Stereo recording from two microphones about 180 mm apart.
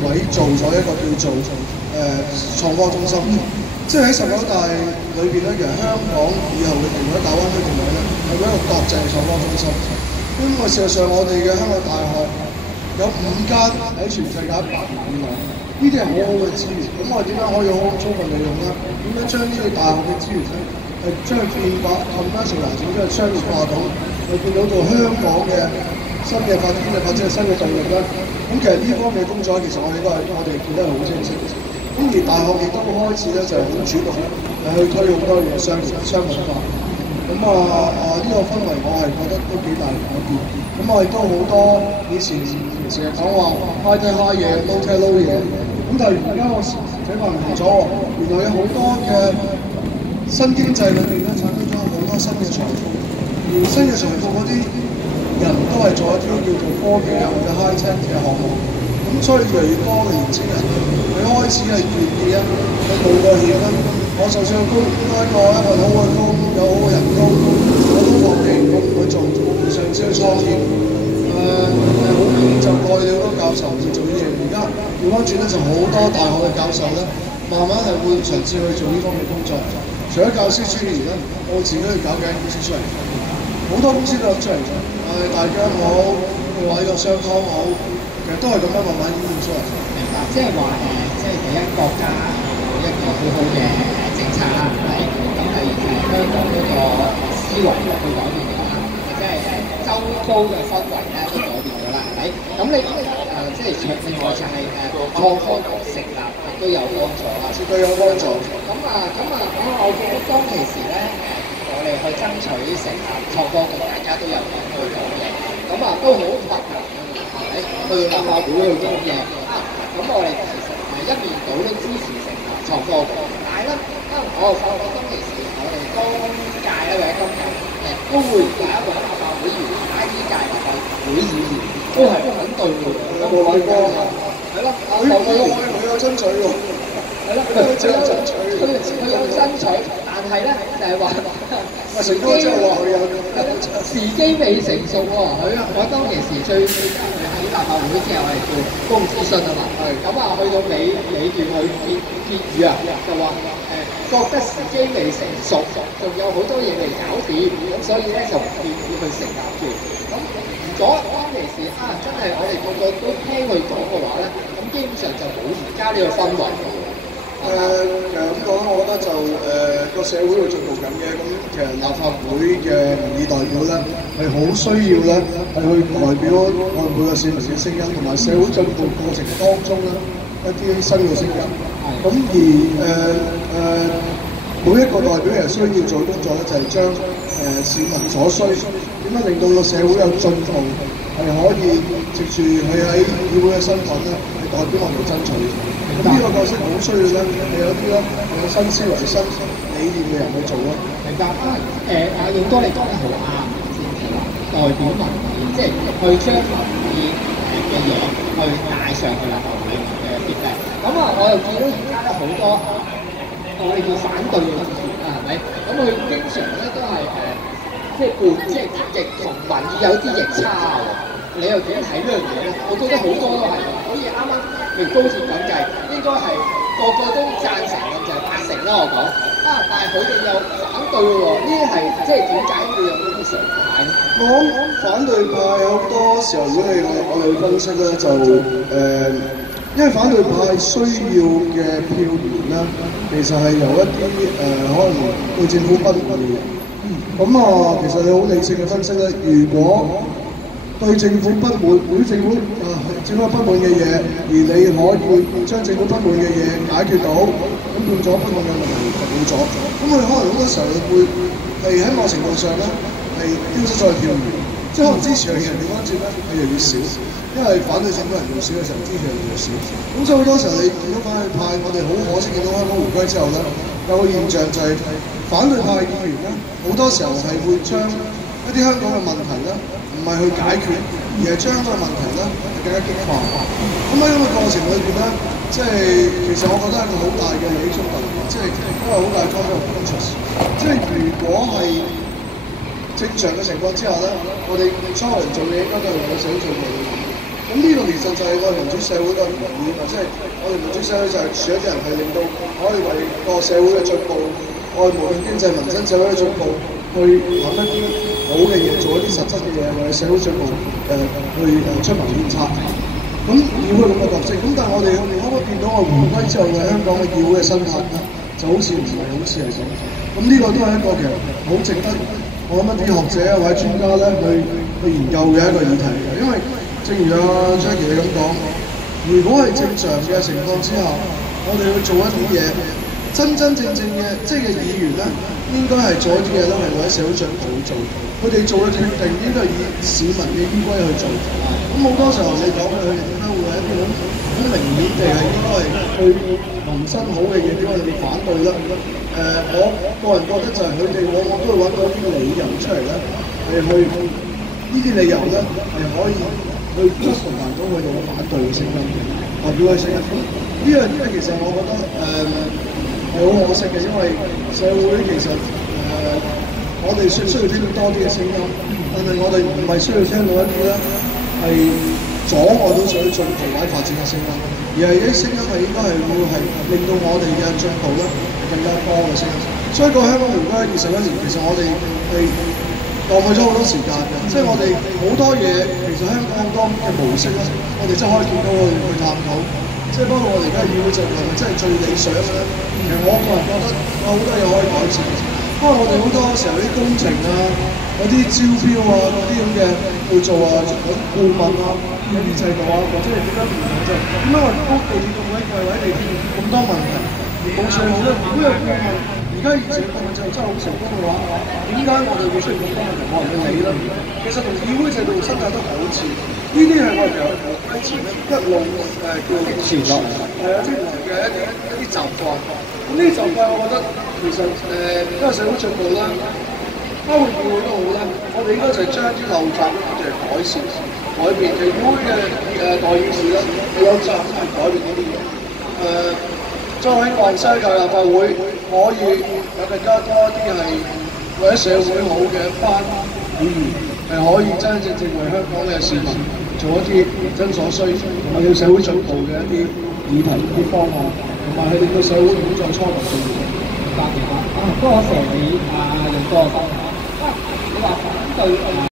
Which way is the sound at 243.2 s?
15° right (ahead or behind).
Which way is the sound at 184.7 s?
15° right (ahead or behind).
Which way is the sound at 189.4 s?
15° right (ahead or behind).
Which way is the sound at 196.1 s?
15° right (ahead or behind).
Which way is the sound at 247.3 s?
15° right (ahead or behind).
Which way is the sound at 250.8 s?
15° right (ahead or behind).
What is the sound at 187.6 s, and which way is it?
Speech, 15° right (ahead or behind).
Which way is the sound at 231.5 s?
15° right (ahead or behind).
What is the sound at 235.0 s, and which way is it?
A man's voice, 15° right (ahead or behind).